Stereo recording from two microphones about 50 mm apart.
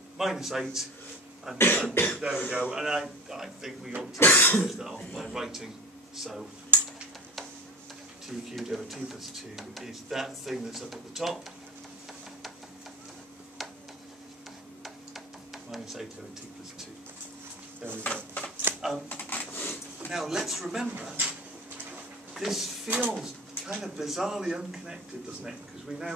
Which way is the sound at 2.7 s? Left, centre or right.
Centre.